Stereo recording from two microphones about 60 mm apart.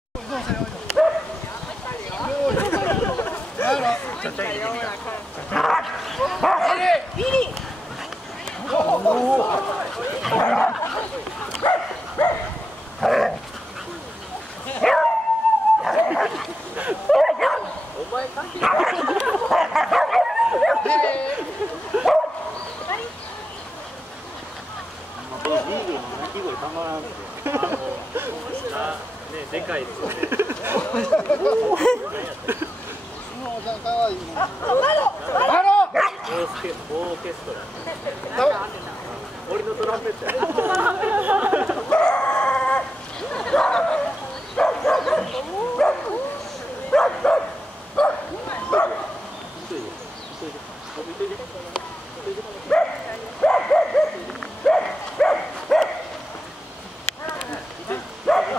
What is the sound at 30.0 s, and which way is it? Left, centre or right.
Speech, right.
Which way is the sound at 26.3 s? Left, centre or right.
Right.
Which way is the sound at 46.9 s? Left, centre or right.
Centre.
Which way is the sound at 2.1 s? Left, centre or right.
Centre.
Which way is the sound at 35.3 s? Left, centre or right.
Left.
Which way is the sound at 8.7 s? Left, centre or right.
Left.